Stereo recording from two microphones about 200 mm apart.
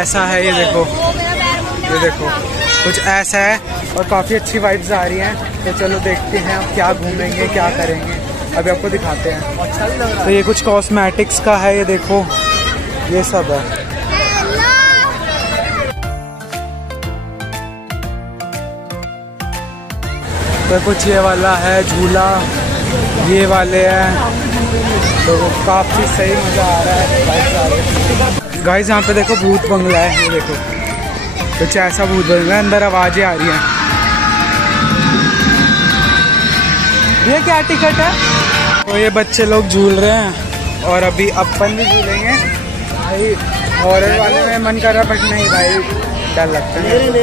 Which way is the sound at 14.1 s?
50° right (ahead or behind).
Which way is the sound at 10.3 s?
5° right (ahead or behind).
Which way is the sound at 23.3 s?
5° right (ahead or behind).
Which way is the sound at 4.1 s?
10° right (ahead or behind).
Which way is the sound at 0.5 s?
35° right (ahead or behind).